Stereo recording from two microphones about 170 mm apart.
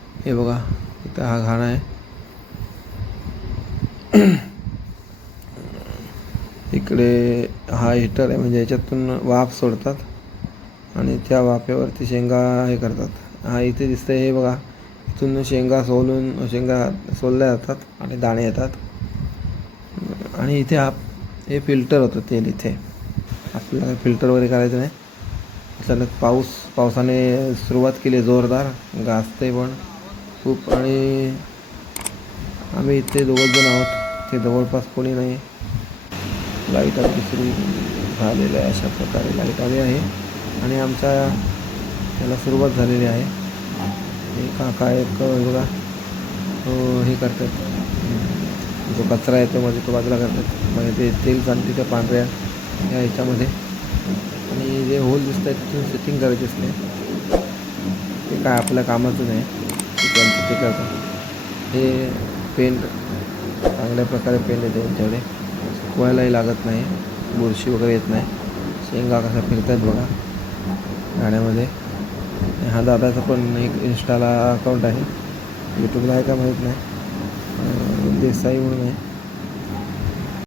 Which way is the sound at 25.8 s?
10° left (ahead or behind).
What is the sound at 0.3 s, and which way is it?
Speech, centre (ahead or behind).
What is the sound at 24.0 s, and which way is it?
Speech, 15° left (ahead or behind).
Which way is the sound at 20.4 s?
10° left (ahead or behind).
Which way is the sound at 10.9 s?
10° left (ahead or behind).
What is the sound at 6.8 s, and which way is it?
Speech, 5° left (ahead or behind).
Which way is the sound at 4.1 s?
5° left (ahead or behind).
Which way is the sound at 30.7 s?
5° left (ahead or behind).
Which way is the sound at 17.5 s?
25° left (ahead or behind).